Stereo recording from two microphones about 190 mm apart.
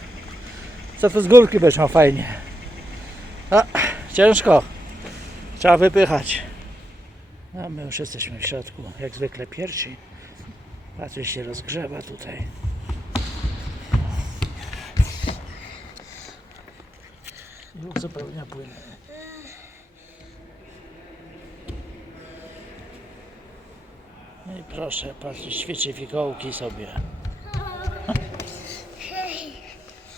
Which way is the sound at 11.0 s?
15° right (ahead or behind).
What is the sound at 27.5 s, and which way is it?
Music, 15° left (ahead or behind).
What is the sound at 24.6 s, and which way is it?
Speech, 10° right (ahead or behind).